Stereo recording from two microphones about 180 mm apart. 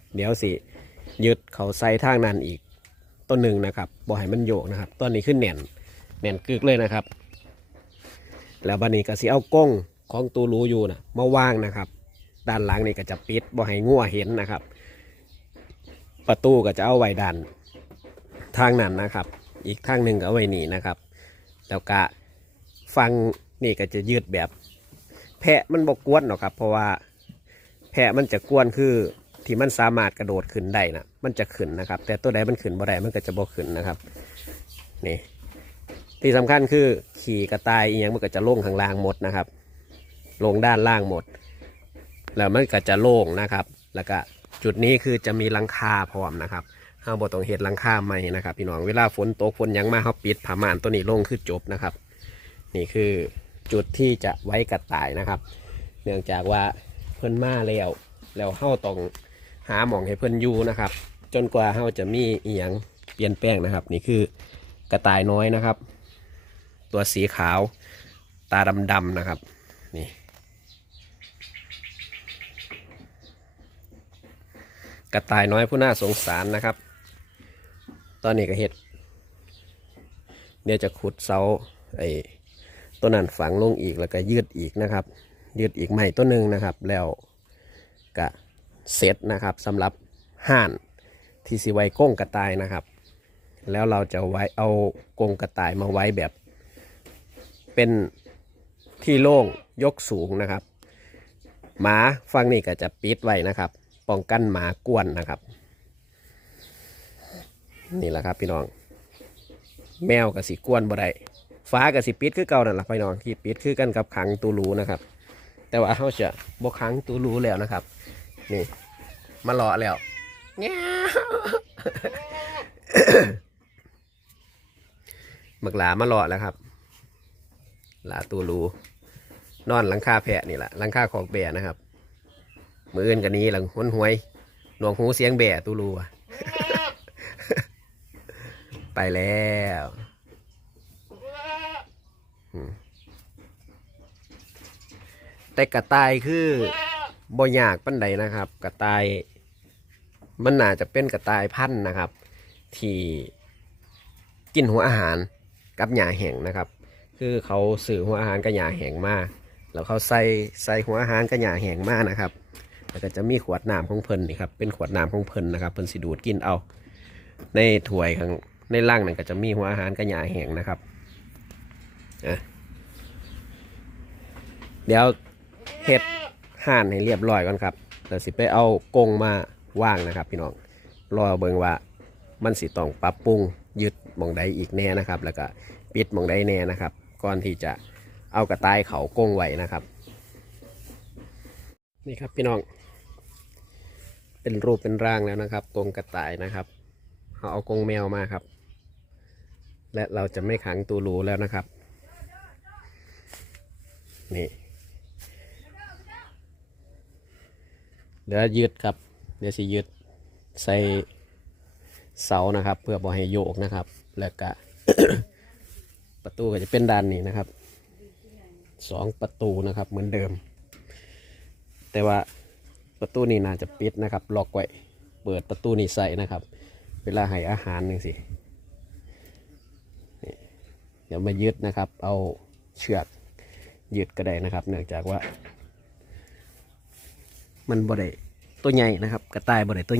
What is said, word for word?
เดี๋ยวสิยึดเขาใส่ทางนั้นอีกต้นหนึ่งนะครับบ่ให้มันโยกนะครับต้นนี้ขึ้นแน่นแน่นกึกเลยนะครับแล้วบัดนี้ก็สิเอาก้งของตูรูอยู่นะมาวางนะครับด้านหลังนี่ก็จะปิดบ่ให้งัวเห็นนะครับประตูก็จะเอาไว้ด้านทางนั้นนะครับอีกทางหนึ่งก็เอาไว้นี่นะครับแล้วก็ฟังนี่ก็จะยืดแบบแพะมันบกกวนหรอกครับเพราะว่าแพะมันจะกวนคือที่มันสามารถกระโดดขึ้นได้นะมันจะขึ้นนะครับแต่ตัวใดมันขึ้นบ่ได้มันก็จะบ่ขึ้นนะครับนี่ที่สำคัญคือขี่กระต่ายอีกอย่างมันก็จะลงข้างล่างหมดนะครับลงด้านล่างหมดแล้วมันก็จะโล่งนะครับแล้วก็จุดนี้คือจะมีหลังคาพร้อมนะครับเอาบ่ต้องเฮ็ดหลังคาใหม่นะครับพี่น้องเวลาฝนตกฝนยังมาเขาปิดผ้าม่านตัวนี้ลงคือจบนะครับนี่คือจุดที่จะไว้กระต่ายนะครับเนื่องจากว่าเพิ่นมาแล้วแล้วเฮาต้องหาหม่องให้เพิ่นอยู่นะครับจนกว่าเฮาจะมีอีหยังเปลี่ยนแปลงนะครับนี่คือกระต่ายน้อยนะครับตัวสีขาวตาดำๆนะครับนี่กระต่ายน้อยผู้น่าสงสารนะครับตอนนี้ก็เห็ดเดี๋ยวจะขุดเสาไอ้ต้นนั้นฝังลงอีกแล้วก็ยืดอีกนะครับยืดอีกใหม่ต้นหนึ่งนะครับแล้วก็เสร็จนะครับสำหรับห่านที่สิไว้ก้งกระต่ายนะครับแล้วเราจะไว้เอากรงกระต่ายมาไว้แบบเป็นที่โล่งยกสูงนะครับหมาฝั่งนี้ก็จะปิดไว้นะครับป้องกันหมากวนนะครับนี่แหละครับพี่น้องแมวกับสีกวนบ่ได้ฟ้ากับสีปิดคือเก่านั่นแหละพี่น้องที่ปิดคือกันกับขังตูรูนะครับแต่ว่าเขาจะบกขังตูรูแล้วนะครับนี่มาหล่อแล้วหมึกหลามาหล่อแล้วครับหลาตูรูนอนหลังคาแพะนี่แหละหลังคาของแบะนะครับมืออื่นกันนี้หลังห้นหวยหนวกหูเสียงแบะตูรูไปแล้วแต่กระต่ายคือบ่ยากปันใดนะครับกระต่ายมันน่าจะเป็นกระต่ายพันธุ์นะครับที่กินหัวอาหารกับหญ้าแห้งนะครับคือเขาสื่อหัวอาหารกับหญ้าแห้งมาแล้วเขาใส่ใส่หัวอาหารกับหญ้าแห้งมานะครับแล้วก็จะมีขวดน้ำของเพิ่นนี่ครับเป็นขวดน้ำของเพิ่นนะครับเพิ่นสิดูดกินเอาในถ้วยข้างในล่างนั่นก็จะมีหัวอาหารกับหญ้าแห้งนะครับนะเดี๋ยวเห็ดห่านให้เรียบร้อยก่อนครับเดี๋ยวสิไปเอากรงมาว่างนะครับพี่น้องรอเบิ่งว่ามันสิต้องปรับปรุงยึดหม่องใดอีกแน่นะครับแล้วก็ปิดหม่องใดแน่นะครับก่อนที่จะเอากระต่ายเขากรงไว้นะครับนี่ครับพี่น้องเป็นรูปเป็นร่างแล้วนะครับกรงกระต่ายนะครับเอาเอากรงแมวมาครับและเราจะไม่ขังตูรูแล้วนะครับนี่เดี๋ยวยืดครับเดี๋ยวสิยืดใส่เสานะครับเพื่อบ่ให้โยกนะครับแล้วก็ ประตูก็จะเป็นด้านนี้นะครับสองประตูนะครับเหมือนเดิมแต่ว่าประตูนี้น่าจะปิดนะครับล็อกไว้เปิดประตูนี้ใส่นะครับเวลาให้อาหารนึงสิเดี๋ยวมายืดนะครับเอาเชือกยืดก็ได้นะครับเนื่องจากว่ามันบ่ได้ตัวใหญ่นะครับกระต่ายบ่ได้ตัว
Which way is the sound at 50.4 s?
5° left (ahead or behind).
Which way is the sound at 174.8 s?
20° left (ahead or behind).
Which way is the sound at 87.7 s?
20° left (ahead or behind).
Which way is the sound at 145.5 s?
10° right (ahead or behind).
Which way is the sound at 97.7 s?
10° left (ahead or behind).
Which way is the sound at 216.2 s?
20° left (ahead or behind).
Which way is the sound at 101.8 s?
15° left (ahead or behind).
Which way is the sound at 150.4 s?
25° left (ahead or behind).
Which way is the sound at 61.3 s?
35° left (ahead or behind).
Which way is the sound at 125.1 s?
20° left (ahead or behind).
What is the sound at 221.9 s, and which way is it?
Speech, 10° left (ahead or behind).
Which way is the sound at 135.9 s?
15° left (ahead or behind).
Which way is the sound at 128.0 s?
20° left (ahead or behind).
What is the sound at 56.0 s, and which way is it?
Speech, 40° left (ahead or behind).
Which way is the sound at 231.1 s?
20° left (ahead or behind).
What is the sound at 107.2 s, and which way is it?
Wheeze, 25° left (ahead or behind).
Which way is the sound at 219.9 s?
20° left (ahead or behind).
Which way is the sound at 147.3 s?
15° left (ahead or behind).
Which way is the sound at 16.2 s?
10° left (ahead or behind).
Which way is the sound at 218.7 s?
30° left (ahead or behind).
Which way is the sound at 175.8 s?
15° left (ahead or behind).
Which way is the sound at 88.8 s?
25° left (ahead or behind).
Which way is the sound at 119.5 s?
Centre (ahead or behind).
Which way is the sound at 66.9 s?
Centre (ahead or behind).